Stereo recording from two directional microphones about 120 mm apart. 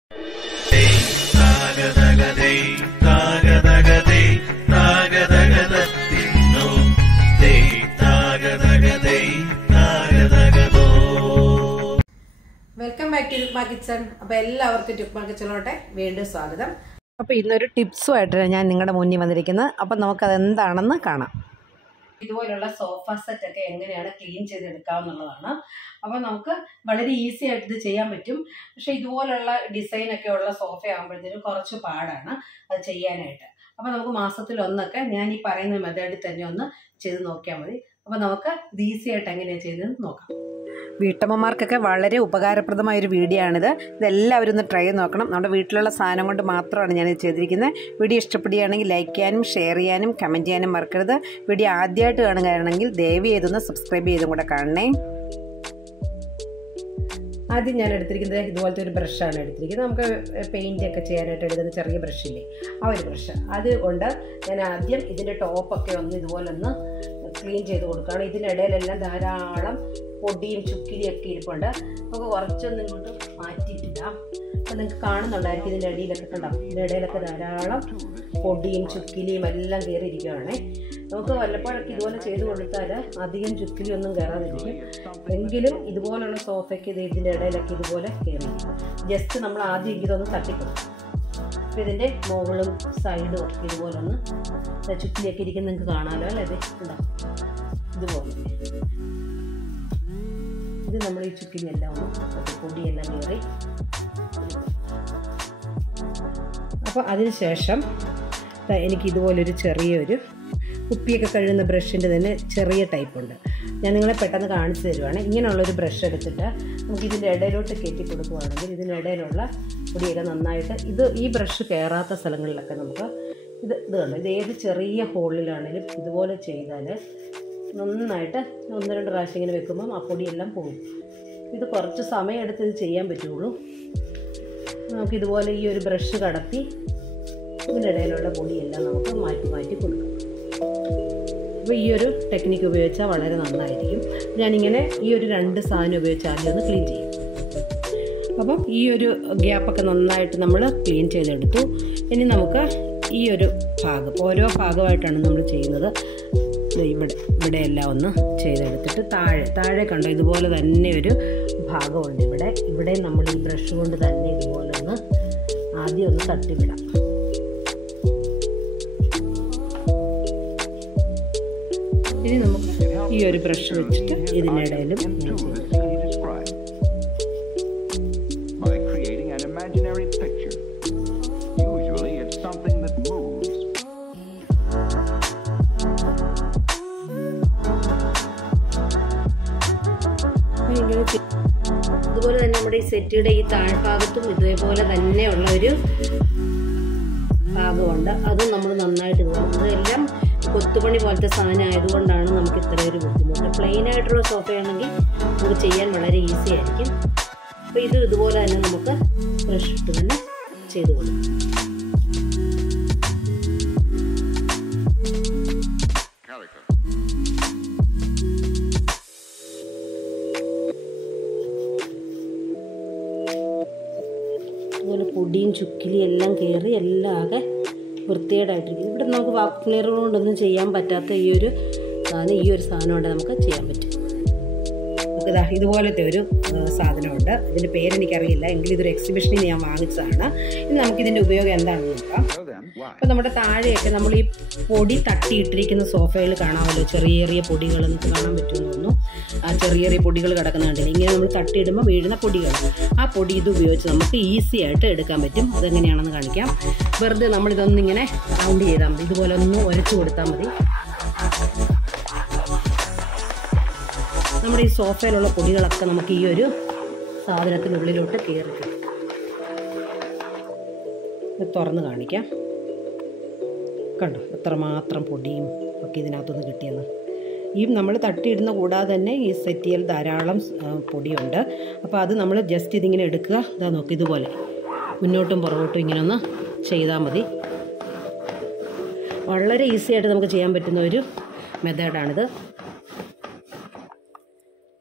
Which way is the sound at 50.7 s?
5° right (ahead or behind).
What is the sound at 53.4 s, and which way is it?
Speech, centre (ahead or behind).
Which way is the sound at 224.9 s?
45° right (ahead or behind).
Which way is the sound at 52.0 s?
25° right (ahead or behind).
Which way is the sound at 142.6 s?
55° right (ahead or behind).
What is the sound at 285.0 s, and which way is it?
Speech, 50° right (ahead or behind).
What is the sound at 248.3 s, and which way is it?
Speech, centre (ahead or behind).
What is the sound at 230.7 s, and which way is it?
A woman's voice, 40° right (ahead or behind).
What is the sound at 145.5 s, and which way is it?
Speech, 80° right.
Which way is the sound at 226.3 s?
45° right (ahead or behind).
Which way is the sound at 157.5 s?
80° right.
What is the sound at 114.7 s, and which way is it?
Speech, centre (ahead or behind).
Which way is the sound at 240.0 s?
80° right.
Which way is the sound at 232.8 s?
40° right (ahead or behind).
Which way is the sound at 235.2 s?
90° right.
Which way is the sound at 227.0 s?
45° right (ahead or behind).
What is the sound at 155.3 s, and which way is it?
Speech, 50° right (ahead or behind).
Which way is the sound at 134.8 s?
Centre (ahead or behind).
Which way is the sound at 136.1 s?
Centre (ahead or behind).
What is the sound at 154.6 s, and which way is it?
Speech, 60° right (ahead or behind).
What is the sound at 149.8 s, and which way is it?
Speech, 65° right (ahead or behind).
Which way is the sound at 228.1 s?
45° right (ahead or behind).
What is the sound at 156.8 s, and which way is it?
Speech, 60° right (ahead or behind).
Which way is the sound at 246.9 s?
60° right (ahead or behind).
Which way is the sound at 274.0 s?
60° right (ahead or behind).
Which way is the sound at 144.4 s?
65° right (ahead or behind).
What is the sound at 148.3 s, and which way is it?
Speech, 90° right.